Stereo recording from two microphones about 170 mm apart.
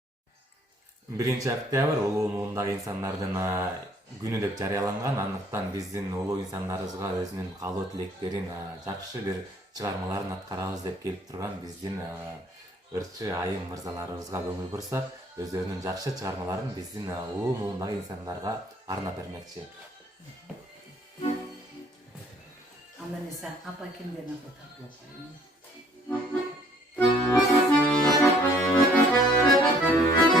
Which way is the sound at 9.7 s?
20° right (ahead or behind).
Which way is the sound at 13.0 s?
20° right (ahead or behind).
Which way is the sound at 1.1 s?
20° right (ahead or behind).